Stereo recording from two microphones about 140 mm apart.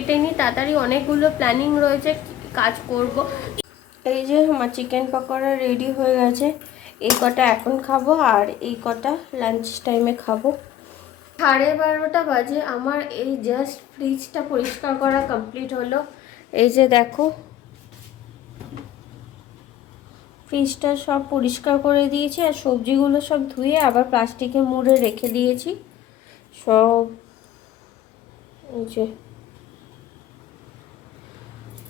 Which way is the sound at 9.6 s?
20° left (ahead or behind).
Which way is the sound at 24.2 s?
15° left (ahead or behind).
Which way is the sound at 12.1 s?
10° left (ahead or behind).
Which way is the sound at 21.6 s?
30° left (ahead or behind).